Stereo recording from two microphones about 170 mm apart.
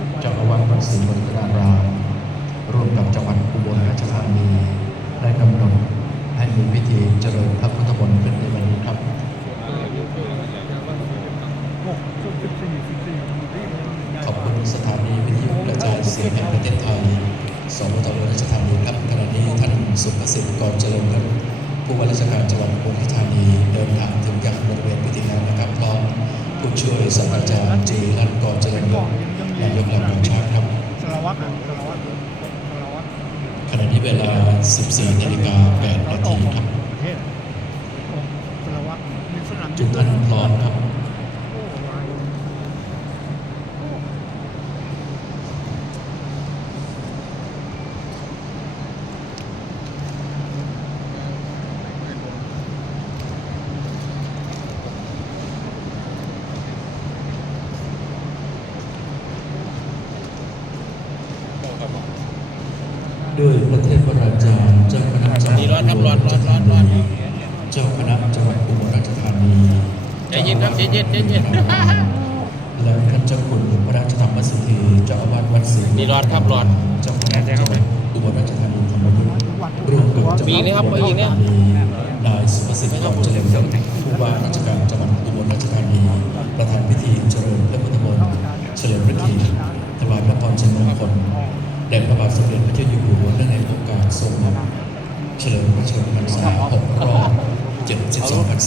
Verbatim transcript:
เจ้าอาวาสวัดศรีวัฒนารามร่วมกับจังหวัดอุบลราชธานีได้กำหนดให้มีพิธีเจริญพระพุทธมนต์ขึ้นในวันนี้ครับขอบคุณสถานีวิทยุกระจายเสียงแห่งประเทศไทยสวทราชธานีครับขณะนี้ท่านสุภสิทธิ์กรเจริญรัตน์ผู้ว่าราชการจังหวัดอุบลราชธานีเดินทางถึงยังบริเวณพิธีแล้วนะครับพร้อมผู้ช่วยศาสตราจารย์จิริรัตน์กรเจริญรัตน์นายกเหล่ากาชาติครับขณะนี้เวลา สิบสี่นาฬิกาแปดนาทีครับทุกท่านพร้อมครับด้วยพระเทพราชาเจ้าคณะจังหวัดอุบลราชธานีเจ้าคณะจังหวัดอุบลราชธานีใจเย็นครับใจเย็นใจเย็นและท่านเจ้าคุณพระราชธรรมสุธีเจ้าอาวาสวัดศรีนี่รอดครับรอดเจ้าคณะจังหวัดอุบลราชธานีธรรมยุทธ์ร่วมกับจังหวัดอุบลราชธานีนายสุภสิทธิ์กรเจริญรัตน์ผู้ว่าราชการจังหวัดอุบลราชธานีประธานพิธีเจริญพระพุทธมนต์เฉลิมพระเกียรติถวายพระพรชัยมงคลแด่พระบาทสมเด็จพระเจ้าอยู่หัวเนื่องในโอกาสทรงเฉลิมพระชนมพรรษาหกรอบเจ็ดสิบสองพรรษา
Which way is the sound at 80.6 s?
30° right (ahead or behind).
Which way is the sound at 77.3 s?
70° right (ahead or behind).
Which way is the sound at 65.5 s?
50° right (ahead or behind).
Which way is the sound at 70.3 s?
50° right (ahead or behind).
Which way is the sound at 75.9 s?
35° right (ahead or behind).